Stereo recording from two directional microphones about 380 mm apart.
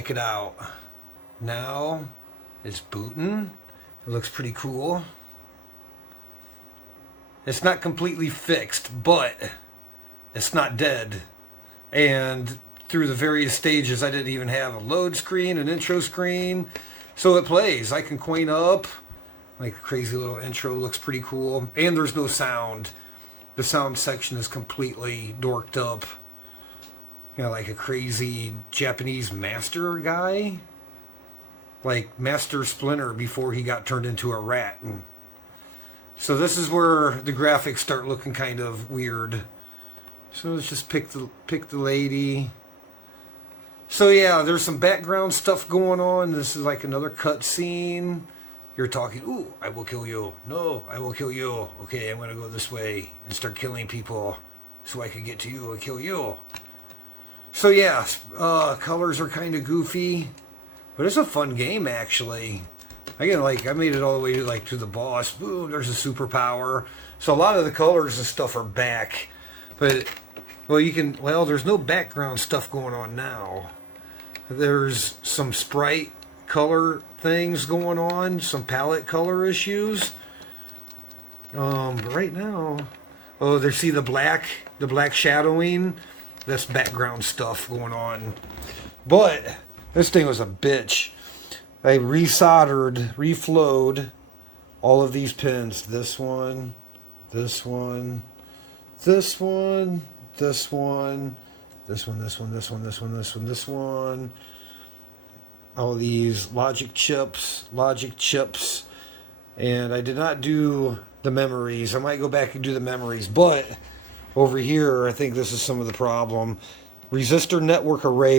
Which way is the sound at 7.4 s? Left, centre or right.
Centre.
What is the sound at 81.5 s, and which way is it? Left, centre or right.
Speech, centre.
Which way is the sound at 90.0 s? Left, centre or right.
Centre.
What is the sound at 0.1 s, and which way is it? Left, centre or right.
Speech, centre.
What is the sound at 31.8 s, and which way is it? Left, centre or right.
Speech, centre.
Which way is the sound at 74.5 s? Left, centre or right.
Centre.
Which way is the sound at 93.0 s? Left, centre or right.
Right.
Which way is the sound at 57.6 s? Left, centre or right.
Centre.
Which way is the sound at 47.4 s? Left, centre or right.
Centre.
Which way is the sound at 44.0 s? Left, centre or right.
Centre.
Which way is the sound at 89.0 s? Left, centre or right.
Centre.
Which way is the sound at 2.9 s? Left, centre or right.
Centre.